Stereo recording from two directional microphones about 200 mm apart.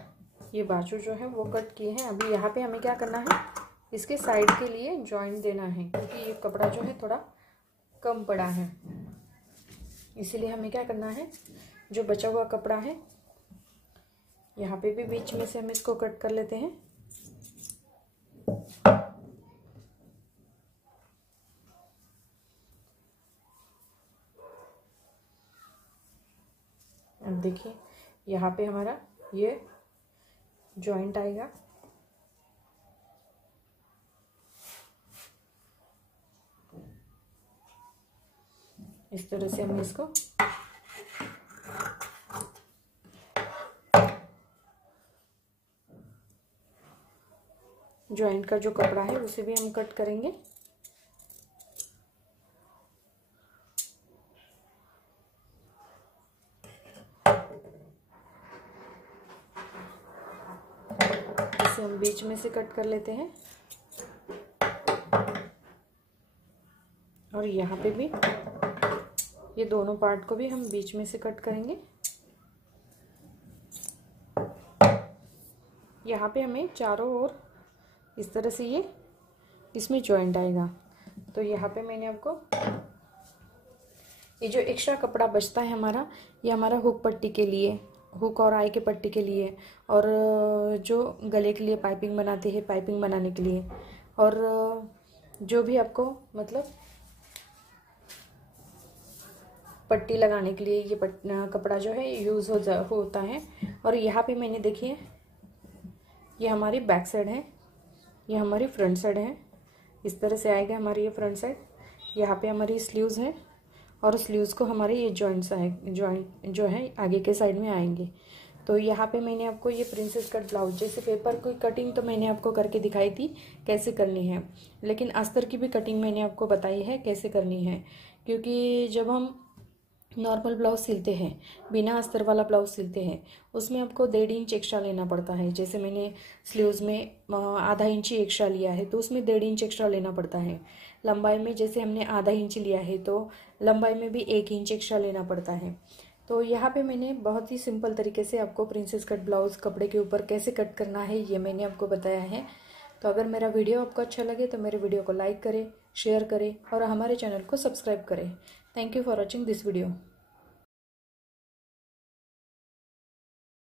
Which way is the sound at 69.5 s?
25° right (ahead or behind).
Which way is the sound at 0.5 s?
30° right (ahead or behind).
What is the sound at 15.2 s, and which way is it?
Speech, 30° right (ahead or behind).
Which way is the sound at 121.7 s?
30° right (ahead or behind).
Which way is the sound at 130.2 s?
30° right (ahead or behind).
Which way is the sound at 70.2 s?
25° right (ahead or behind).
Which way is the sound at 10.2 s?
25° right (ahead or behind).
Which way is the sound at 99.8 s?
20° right (ahead or behind).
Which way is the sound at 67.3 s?
25° right (ahead or behind).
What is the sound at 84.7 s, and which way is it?
A woman's voice, 20° right (ahead or behind).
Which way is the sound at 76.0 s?
30° right (ahead or behind).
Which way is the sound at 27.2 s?
20° right (ahead or behind).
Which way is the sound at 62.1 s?
25° right (ahead or behind).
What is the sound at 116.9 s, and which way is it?
Speech, 30° right (ahead or behind).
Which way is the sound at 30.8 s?
15° right (ahead or behind).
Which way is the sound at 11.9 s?
25° right (ahead or behind).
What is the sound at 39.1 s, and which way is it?
A woman's voice, 25° right (ahead or behind).